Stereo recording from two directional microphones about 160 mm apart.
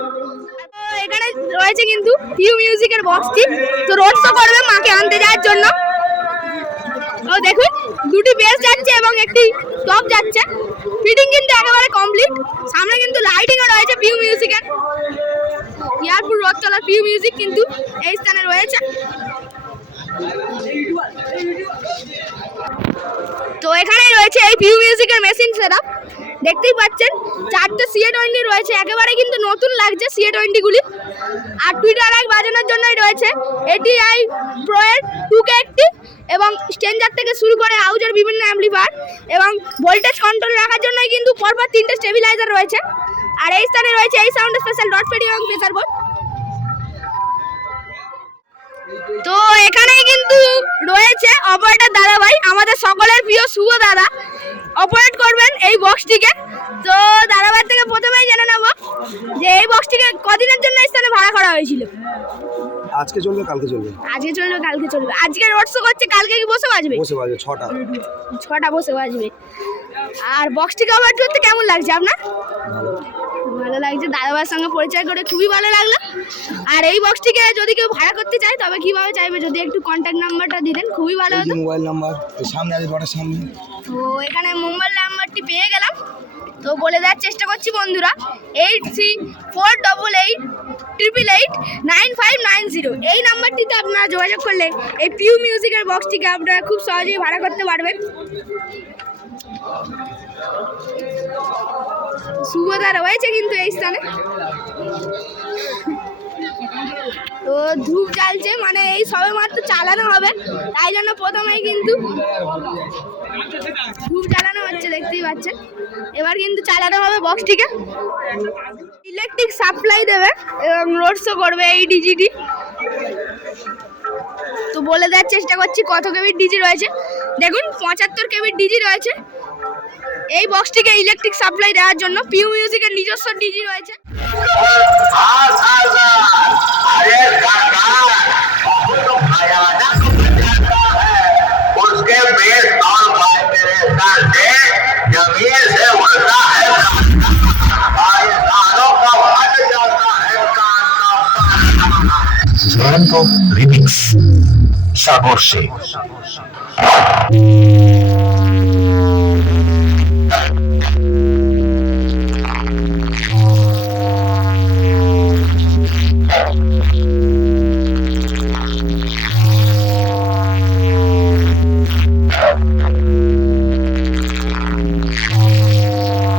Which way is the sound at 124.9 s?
25° left (ahead or behind).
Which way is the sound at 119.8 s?
20° right (ahead or behind).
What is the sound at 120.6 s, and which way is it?
Speech, 5° left (ahead or behind).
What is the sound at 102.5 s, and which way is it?
A woman's voice, centre (ahead or behind).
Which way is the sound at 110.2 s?
30° left (ahead or behind).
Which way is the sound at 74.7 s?
15° left (ahead or behind).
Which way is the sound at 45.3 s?
35° left (ahead or behind).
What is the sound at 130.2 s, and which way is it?
A woman's voice, 5° right (ahead or behind).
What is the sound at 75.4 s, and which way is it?
A woman's voice, 50° left (ahead or behind).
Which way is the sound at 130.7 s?
10° left (ahead or behind).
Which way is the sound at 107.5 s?
30° left (ahead or behind).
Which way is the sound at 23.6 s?
5° right (ahead or behind).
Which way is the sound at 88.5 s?
5° left (ahead or behind).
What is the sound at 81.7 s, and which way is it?
A man's voice, 15° right (ahead or behind).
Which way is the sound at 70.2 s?
25° left (ahead or behind).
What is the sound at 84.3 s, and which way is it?
A woman's voice, 10° left (ahead or behind).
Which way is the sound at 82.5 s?
35° right (ahead or behind).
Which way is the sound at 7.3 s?
5° left (ahead or behind).